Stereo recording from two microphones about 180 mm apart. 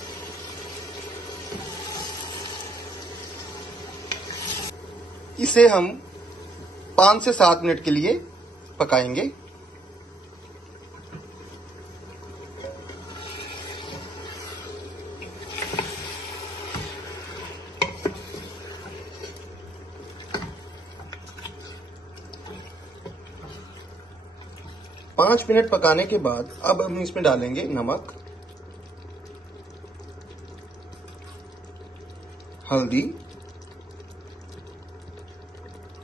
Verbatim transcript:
इसे हम पांच से सात मिनट के लिए पकाएंगे। पांच मिनट पकाने के बाद अब हम इसमें डालेंगे नमक, हल्दी,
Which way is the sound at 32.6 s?
10° left (ahead or behind).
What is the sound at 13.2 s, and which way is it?
Water, 30° left (ahead or behind).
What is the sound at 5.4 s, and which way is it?
Speech, 5° left (ahead or behind).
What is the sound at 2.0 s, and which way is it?
Water, 25° left (ahead or behind).